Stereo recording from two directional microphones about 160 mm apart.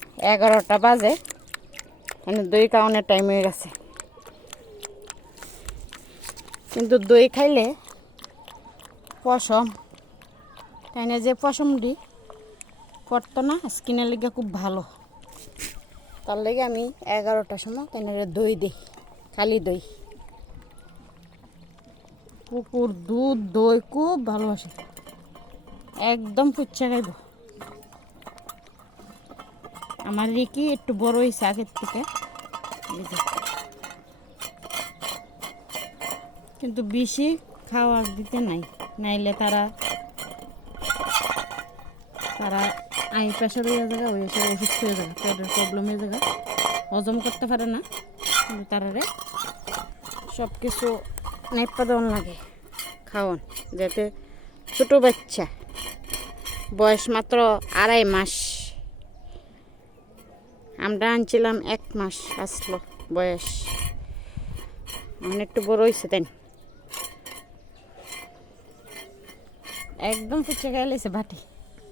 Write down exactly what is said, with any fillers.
এগারোটা বাজে, মানে দই খাওয়ানোর টাইম হয়ে গেছে। কিন্তু দই খাইলে পশম তাই না, যে পশমটি পড়তো না স্কিনের লেগে খুব ভালো, তার লেগে আমি এগারোটার সময় তাই না দই দিই, খালি দই। কুকুর দুধ দই খুব ভালোবাসে, একদম পুচ্ছা খাইব। আমার রিকি একটু বড় হয়েছে আগের থেকে, কিন্তু বেশি খাওয়ার দিতে নাই, নাইলে তারা তারা আই প্রেশার হয়ে যাবে, ওই এসে অসুস্থ হয়ে যাবে, পেটের প্রবলেম হয়ে যাবে, হজম করতে পারে না। কিন্তু তারারে সব কিছু নেপা দেওয়ান লাগে, খাওয়ান, যাতে ছোটো বাচ্চা বয়স মাত্র আড়াই মাস, আমরা আনছিলাম এক মাস আসলো বয়স, মানে একটু বড় হয়েছে তাই একদম ফুচকা খাইলেছে বাটি।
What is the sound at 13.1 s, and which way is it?
Speech, 35° left (ahead or behind).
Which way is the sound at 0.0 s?
20° left (ahead or behind).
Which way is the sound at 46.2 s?
20° right (ahead or behind).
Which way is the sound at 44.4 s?
20° right (ahead or behind).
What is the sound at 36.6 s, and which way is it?
Speech, 45° left (ahead or behind).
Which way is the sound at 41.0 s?
20° right (ahead or behind).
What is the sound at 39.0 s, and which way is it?
Speech, 50° left (ahead or behind).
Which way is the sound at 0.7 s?
15° left (ahead or behind).